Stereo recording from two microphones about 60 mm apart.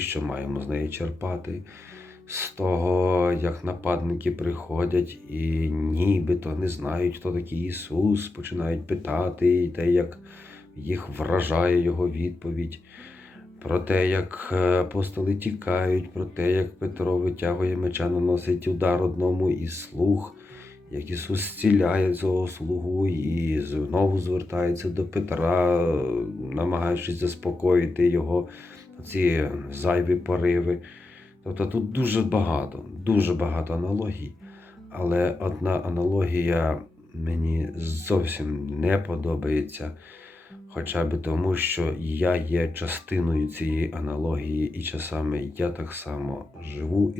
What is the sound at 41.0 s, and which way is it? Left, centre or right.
Speech, right.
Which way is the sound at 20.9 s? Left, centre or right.
Right.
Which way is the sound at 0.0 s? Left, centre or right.
Right.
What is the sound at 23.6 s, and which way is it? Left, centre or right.
Speech, right.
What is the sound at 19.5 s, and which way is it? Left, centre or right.
Speech, right.